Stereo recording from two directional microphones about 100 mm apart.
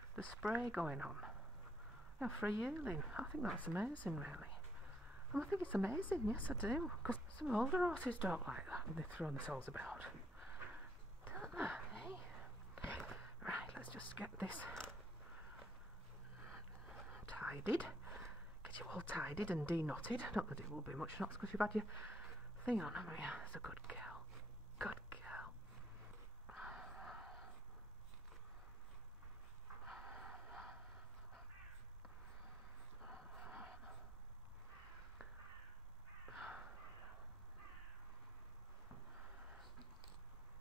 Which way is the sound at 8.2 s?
10° right (ahead or behind).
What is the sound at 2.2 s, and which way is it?
Speech, 20° right (ahead or behind).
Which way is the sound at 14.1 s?
15° right (ahead or behind).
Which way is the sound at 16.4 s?
Centre (ahead or behind).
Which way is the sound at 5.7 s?
25° right (ahead or behind).